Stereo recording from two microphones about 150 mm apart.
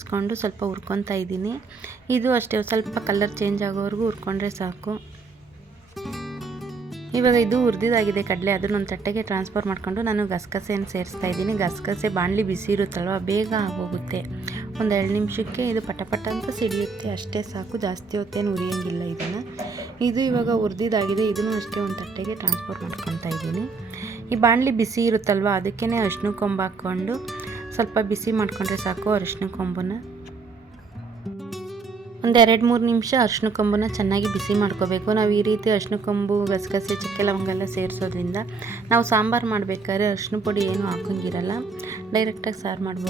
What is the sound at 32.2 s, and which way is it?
A woman's voice, 30° right (ahead or behind).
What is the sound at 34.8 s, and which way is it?
A woman's voice, 20° right (ahead or behind).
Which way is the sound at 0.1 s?
15° right (ahead or behind).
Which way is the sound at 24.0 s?
20° right (ahead or behind).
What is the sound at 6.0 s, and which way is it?
Music, centre (ahead or behind).